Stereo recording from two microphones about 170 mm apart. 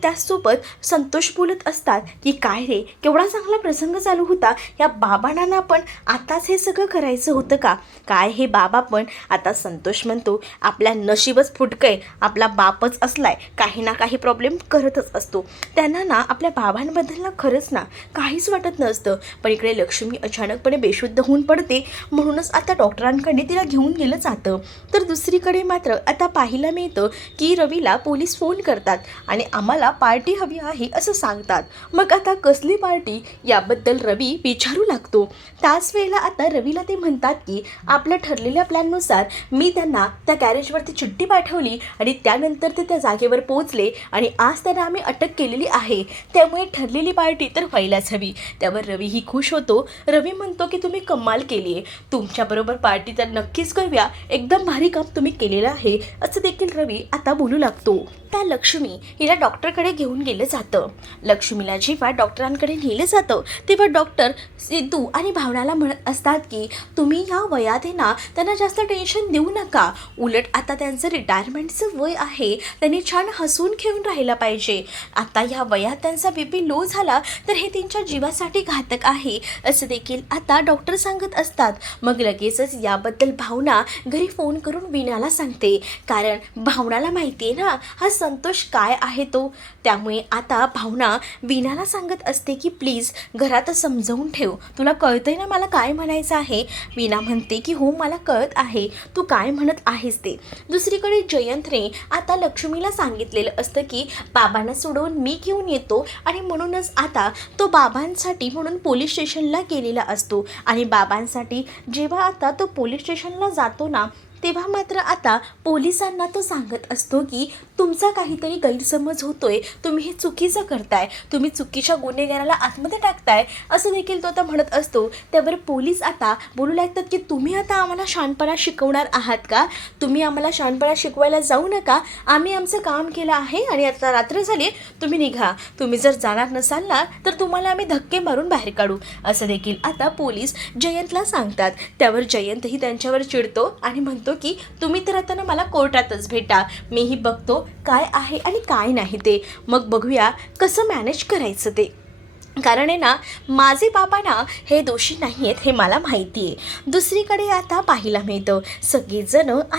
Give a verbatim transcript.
त्याचसोबत संतोष बोलत असतात की काय रे, केवढा चांगला प्रसंग चालू होता, या बाबांना पण आताच हे सगळं करायचं होतं का काय. हे बाबा पण आता संतोष म्हणतो आपल्या नशीबच फुटकं आहे, आपला बापच असलाय काही ना काही प्रॉब्लेम करतच असतो. त्यांना ना आपल्या बाबांबद्दल ना खरंच ना काहीच वाटत नसतं. पण इकडे लक्ष्मी अचानकपणे बेशुद्ध होऊन पडते, म्हणूनच आता डॉक्टरांकडे तिला घेऊन गेलं जातं. तर दुसरीकडे मात्र आता पाहायला मिळतं की रवीला पोलीस फोन करतात आणि आम्हाला पार्टी हवी आहे असं सांगतात. मग आता कसली पार्टी याबद्दल रवी विचारू लागतो. त्याच वेळेला आता रवीला ते म्हणतात की आपल्या ठरलेल्या प्लॅननुसार मी त्यांना त्या गॅरेजवरती चिठ्ठी पाठवली आणि त्यानंतर ते त्या जागेवर पोहोचले आणि आज त्यांना आम्ही अटक केलेली आहे, त्यामुळे ठरलेली पार्टी तर व्हायलाच हवी. त्यावर रवीही खुश होतो. रवी म्हणतो की तुम्ही कमाल केली आहे, तुमच्याबरोबर पार्टी तर नक्कीच करूया, एकदम भारी काम तुम्ही केलेलं आहे असं देखील रवी आता बोलू लागतो. त्या लक्ष्मी हिला डॉक्टरकडे घेऊन गेलं जातं. लक्ष्मीला जेव्हा डॉक्टरांकडे नेलं जातं तेव्हा डॉक्टर सिद्धू आणि भावनाला म्हणत असतात की तुम्ही ह्या वयात आहे ना त्यांना जास्त टेन्शन देऊ नका, उलट आता त्यांचं रिटायरमेंटचं वय आहे, त्यांनी छान हसून खेळून राहायला पाहिजे. आता ह्या वयात त्यांचा बी पी लो झाला तर हे त्यांच्या जीवासाठी घातक आहे असं देखील आता डॉक्टर सांगत असतात. मग लगेचच याबद्दल भावना घरी फोन करून विनाला सांगते, कारण भावनाला माहिती आहे ना हा संतोष काय आहे तो. त्यामुळे आता भावना विनाला सांगत असते की प्लीज घरात समजावून ठेव, तुला कळतंय ना मला काय म्हणायचं आहे. विना म्हणते की हो मला कळत आहे तू काय म्हणत आहेस ते. दुसरीकडे जयंतने आता लक्ष्मीला सांगितलेलं असतं की बाबांना सोडवून मी घेऊन येतो आणि म्हणूनच आता तो बाबांसाठी म्हणून पोलीस स्टेशनला गेलेला असतो. आणि बाबांसाठी जेव्हा आता तो पोलीस स्टेशनला जातो ना तेव्हा मात्र आता पोलिसांना तो सांगत असतो की तुमचा काहीतरी गैरसमज होतोय, तुम्ही हे चुकीचं करताय, तुम्ही चुकीच्या गुन्हेगाराला आतमध्ये टाकताय असं देखील तो आता म्हणत असतो. त्यावर पोलीस आता बोलू लागतात की तुम्ही आता आम्हाला शहाणपणा शिकवणार आहात का, तुम्ही आम्हाला शहाणपणा शिकवायला जाऊ नका, आम्ही आमचं काम केलं आहे आणि आता रात्र झाली, तुम्ही निघा, तुम्ही जर जाणार नसाल ना तर तुम्हाला आम्ही धक्के मारून बाहेर काढू असं देखील आता पोलीस जयंतला सांगतात. त्यावर जयंतही त्यांच्यावर चिडतो आणि म्हणतो की तुम्ही तर आता ना मला कोर्टातच भेटा, मीही बघतो काय आहे आणि काय नाही ते, मग बघूया कसं मॅनेज करायचं ते. कारण आहे ना माझे बाबा ना हे दोषी नाही आहेत हे मला माहिती आहे. दुसरीकडे आता पाहायला मिळतं सगळेजणं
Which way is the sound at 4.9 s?
10° right (ahead or behind).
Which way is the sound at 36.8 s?
25° left (ahead or behind).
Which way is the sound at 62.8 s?
Centre (ahead or behind).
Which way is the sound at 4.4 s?
5° left (ahead or behind).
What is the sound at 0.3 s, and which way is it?
A woman's voice, centre (ahead or behind).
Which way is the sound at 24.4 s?
5° right (ahead or behind).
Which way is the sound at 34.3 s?
Centre (ahead or behind).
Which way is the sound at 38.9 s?
15° left (ahead or behind).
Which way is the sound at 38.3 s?
10° left (ahead or behind).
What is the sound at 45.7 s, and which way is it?
A woman's voice, 5° left (ahead or behind).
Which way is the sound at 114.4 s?
Centre (ahead or behind).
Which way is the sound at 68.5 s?
5° left (ahead or behind).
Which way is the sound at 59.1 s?
5° left (ahead or behind).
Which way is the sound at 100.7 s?
5° left (ahead or behind).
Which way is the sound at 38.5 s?
30° left (ahead or behind).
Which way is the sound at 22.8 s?
Centre (ahead or behind).